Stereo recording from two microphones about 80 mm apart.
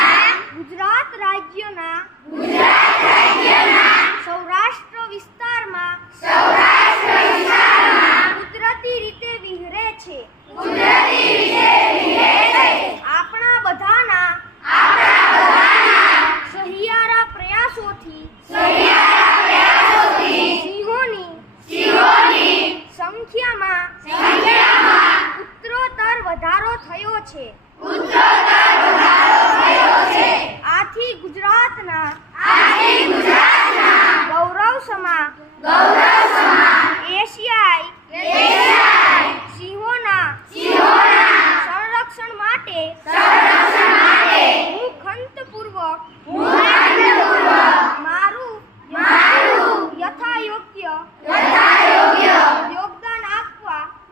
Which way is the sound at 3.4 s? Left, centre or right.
Left.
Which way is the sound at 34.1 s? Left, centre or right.
Centre.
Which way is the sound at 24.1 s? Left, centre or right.
Right.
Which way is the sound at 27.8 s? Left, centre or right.
Centre.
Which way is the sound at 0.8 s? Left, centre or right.
Centre.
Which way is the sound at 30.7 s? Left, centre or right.
Left.